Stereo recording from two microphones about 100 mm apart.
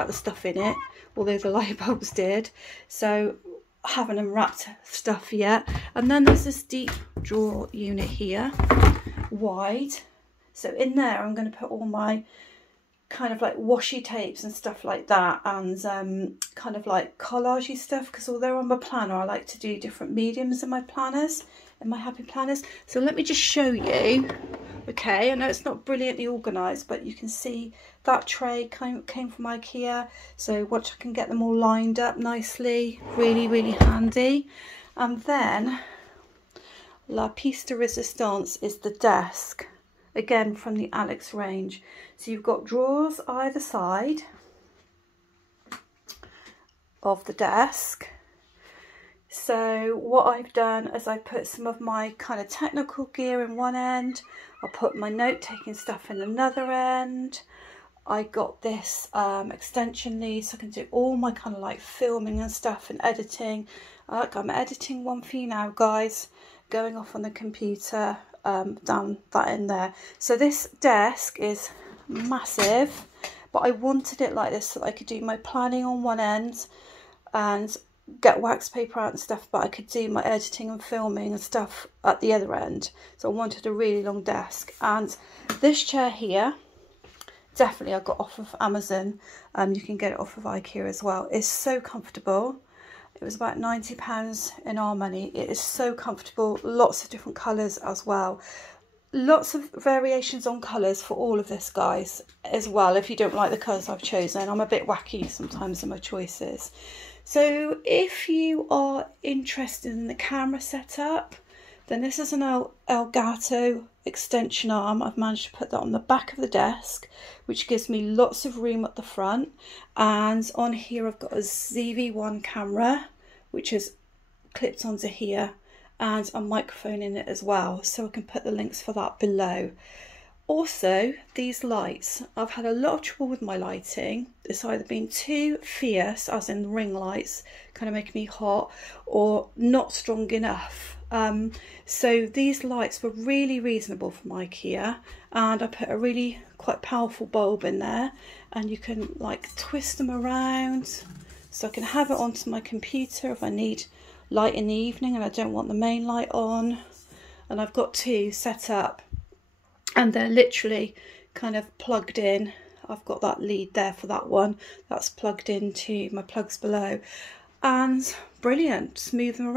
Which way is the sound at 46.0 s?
25° right (ahead or behind).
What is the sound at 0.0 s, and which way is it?
Speech, 5° right (ahead or behind).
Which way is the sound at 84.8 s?
5° right (ahead or behind).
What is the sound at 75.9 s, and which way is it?
Speech, 5° right (ahead or behind).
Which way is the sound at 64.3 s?
5° left (ahead or behind).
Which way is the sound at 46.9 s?
15° right (ahead or behind).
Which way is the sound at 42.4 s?
15° right (ahead or behind).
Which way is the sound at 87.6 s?
Centre (ahead or behind).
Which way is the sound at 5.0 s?
5° right (ahead or behind).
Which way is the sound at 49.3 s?
15° right (ahead or behind).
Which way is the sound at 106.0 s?
Centre (ahead or behind).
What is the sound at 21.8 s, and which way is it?
Speech, 5° left (ahead or behind).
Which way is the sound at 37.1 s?
5° right (ahead or behind).